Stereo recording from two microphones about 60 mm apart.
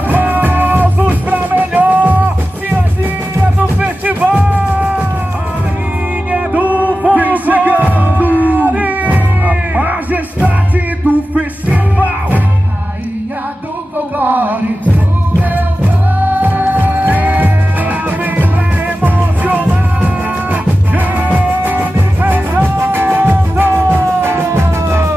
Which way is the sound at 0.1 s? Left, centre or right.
Right.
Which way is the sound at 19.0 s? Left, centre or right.
Right.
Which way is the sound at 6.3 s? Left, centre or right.
Right.